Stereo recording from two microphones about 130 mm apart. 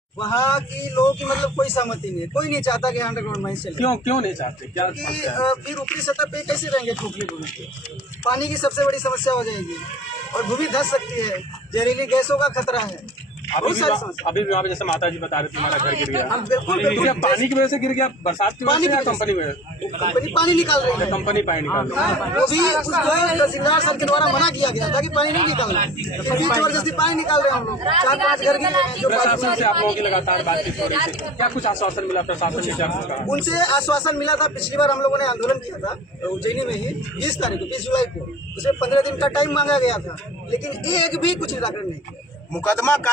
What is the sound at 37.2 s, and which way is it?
A man's voice, 45° left (ahead or behind).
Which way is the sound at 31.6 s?
55° left (ahead or behind).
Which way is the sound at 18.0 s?
45° left (ahead or behind).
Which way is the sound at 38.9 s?
40° left (ahead or behind).